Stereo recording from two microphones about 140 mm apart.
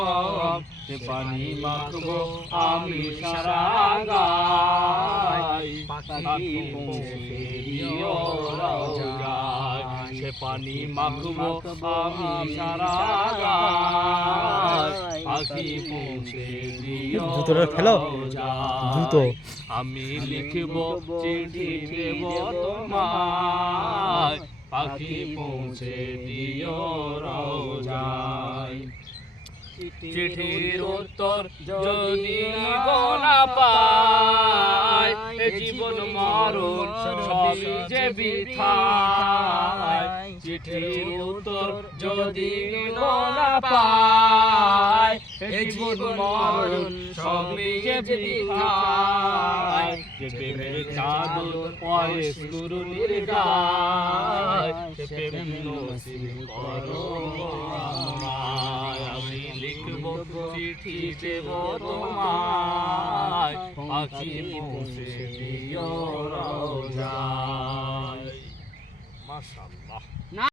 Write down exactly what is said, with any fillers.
পানি মাখবো আমি সারা গায় পাখি পৌঁছিও রওজায় সে পানি মাখবো আমি সারা গায় পাখি পৌঁছিও জুতোটা ফেলো জুতো আমি লিখবো চিঠি দেব তোমায় পাখি পৌঁছে দিও রওজায় চিঠির উত্তর যদি না পায় জীবন মরণ সবই যে বৃথায় চিঠির উত্তর যদি না পায় জীবন মরণ সবই যে বৃথায় যে প্রেমের চাদর পয়স গুরুর গায় সে প্রেম নসিব করো আমায় আমি লিখবো চিঠি দেব তোমায় পাখি পৌঁছে দিও রওজায় মাশাআল্লাহ।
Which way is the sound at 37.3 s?
35° left (ahead or behind).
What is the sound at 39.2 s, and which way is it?
Carnatic music, 15° left (ahead or behind).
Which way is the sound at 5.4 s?
20° right (ahead or behind).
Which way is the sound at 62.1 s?
20° left (ahead or behind).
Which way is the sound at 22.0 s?
5° right (ahead or behind).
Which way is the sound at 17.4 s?
15° left (ahead or behind).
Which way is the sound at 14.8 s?
5° right (ahead or behind).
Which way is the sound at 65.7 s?
25° left (ahead or behind).